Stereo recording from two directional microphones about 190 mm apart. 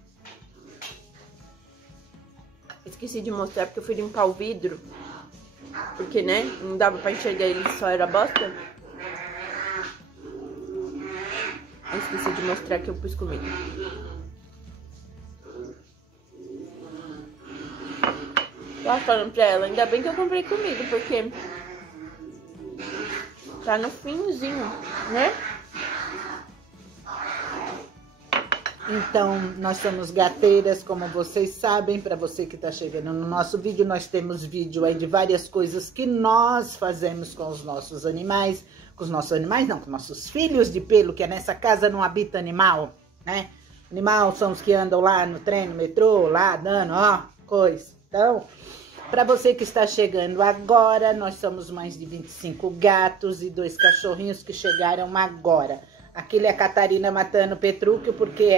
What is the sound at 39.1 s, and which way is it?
Speech, 15° right (ahead or behind).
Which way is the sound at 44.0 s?
20° right (ahead or behind).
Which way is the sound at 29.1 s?
20° right (ahead or behind).